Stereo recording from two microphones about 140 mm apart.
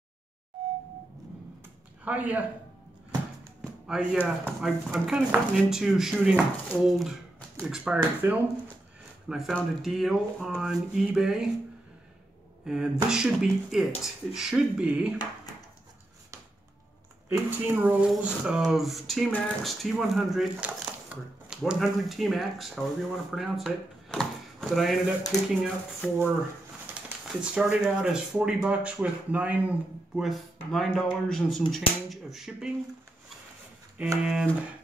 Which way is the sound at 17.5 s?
15° right (ahead or behind).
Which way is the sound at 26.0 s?
5° left (ahead or behind).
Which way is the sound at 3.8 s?
5° right (ahead or behind).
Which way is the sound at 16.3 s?
25° right (ahead or behind).